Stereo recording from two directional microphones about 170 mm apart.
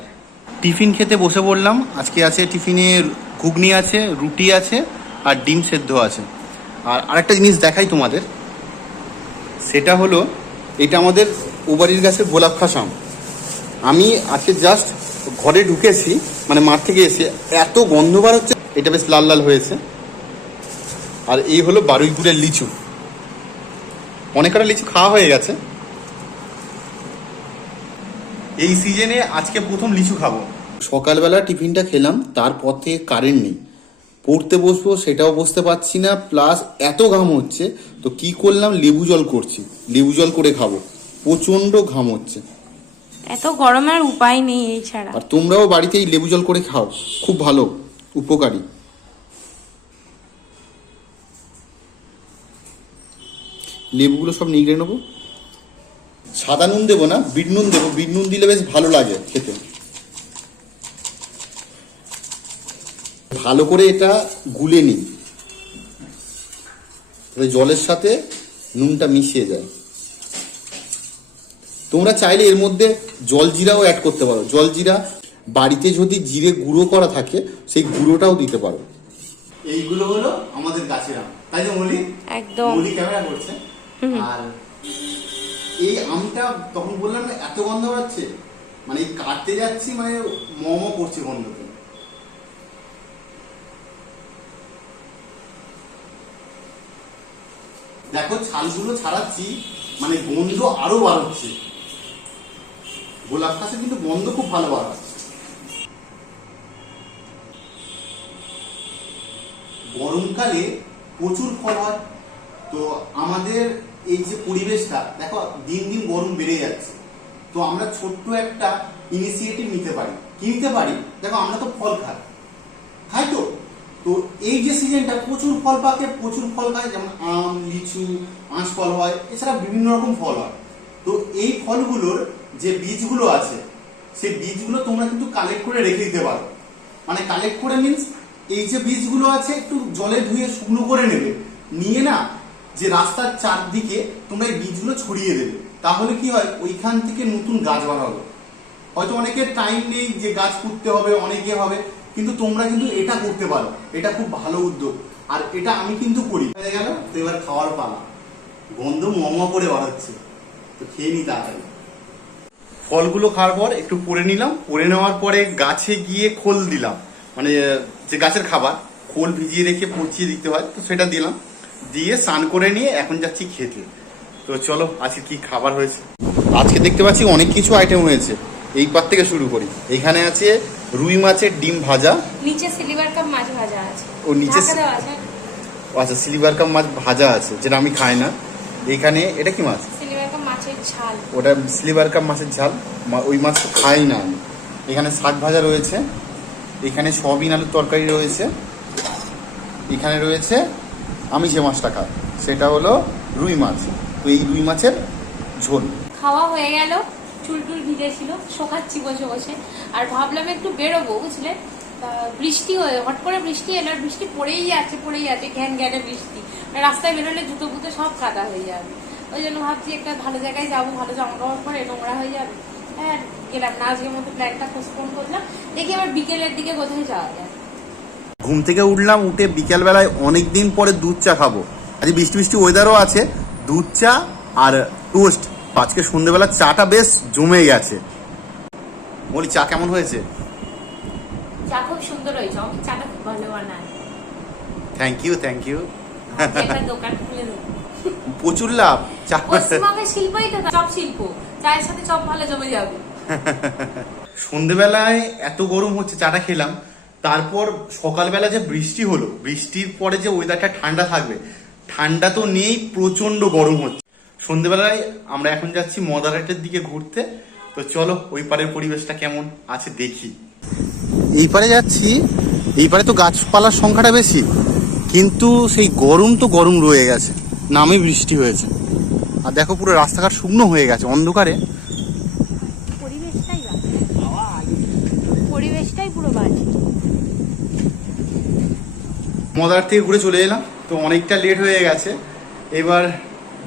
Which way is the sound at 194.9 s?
10° right (ahead or behind).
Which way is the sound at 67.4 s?
40° left (ahead or behind).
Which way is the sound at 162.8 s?
10° right (ahead or behind).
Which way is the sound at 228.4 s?
15° left (ahead or behind).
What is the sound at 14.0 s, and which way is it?
Speech, 10° right (ahead or behind).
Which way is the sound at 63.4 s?
40° left (ahead or behind).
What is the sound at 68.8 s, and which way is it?
A man's voice, 40° left (ahead or behind).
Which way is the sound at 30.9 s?
35° left (ahead or behind).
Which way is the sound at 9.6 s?
10° right (ahead or behind).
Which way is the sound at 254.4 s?
10° right (ahead or behind).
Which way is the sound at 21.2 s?
10° right (ahead or behind).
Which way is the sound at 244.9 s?
Centre (ahead or behind).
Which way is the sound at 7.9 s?
10° right (ahead or behind).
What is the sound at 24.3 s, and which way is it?
Speech, 5° right (ahead or behind).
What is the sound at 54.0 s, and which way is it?
A man's voice, 30° left (ahead or behind).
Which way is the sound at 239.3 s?
Centre (ahead or behind).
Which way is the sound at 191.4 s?
10° right (ahead or behind).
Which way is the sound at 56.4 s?
40° left (ahead or behind).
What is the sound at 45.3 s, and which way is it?
A man's voice, 35° left (ahead or behind).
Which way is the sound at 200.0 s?
10° right (ahead or behind).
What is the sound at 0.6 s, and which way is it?
A man's voice, 10° right (ahead or behind).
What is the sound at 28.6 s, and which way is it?
A woman's voice, 5° right (ahead or behind).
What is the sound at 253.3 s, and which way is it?
A woman's voice, centre (ahead or behind).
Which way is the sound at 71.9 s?
40° left (ahead or behind).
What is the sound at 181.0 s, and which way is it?
A man's voice, 10° right (ahead or behind).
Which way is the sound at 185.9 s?
10° right (ahead or behind).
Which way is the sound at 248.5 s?
Centre (ahead or behind).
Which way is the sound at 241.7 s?
10° right (ahead or behind).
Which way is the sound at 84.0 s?
5° right (ahead or behind).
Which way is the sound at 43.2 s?
5° right (ahead or behind).